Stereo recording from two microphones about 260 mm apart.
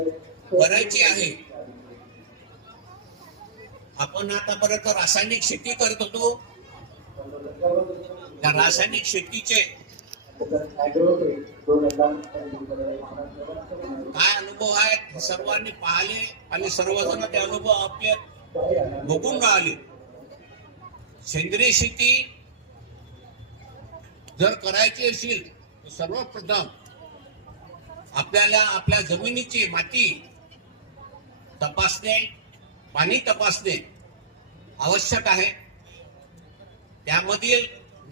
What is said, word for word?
करायची आहे. आपण आतापर्यंत रासायनिक शेती करत होतो. त्या रासायनिक शेतीचे काय अनुभव आहेत सर्वांनी पाहिले आणि सर्वजण ते अनुभव आपले बघून राहिले. सेंद्रिय शेती जर करायची असेल तर सर्वप्रथम आपल्याला आपल्या जमिनीची माती तपासणे, पाणी तपासणे आवश्यक आहे. त्यामधील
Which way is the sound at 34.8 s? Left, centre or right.
Right.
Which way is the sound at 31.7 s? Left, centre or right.
Right.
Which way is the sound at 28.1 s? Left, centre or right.
Right.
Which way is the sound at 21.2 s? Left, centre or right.
Right.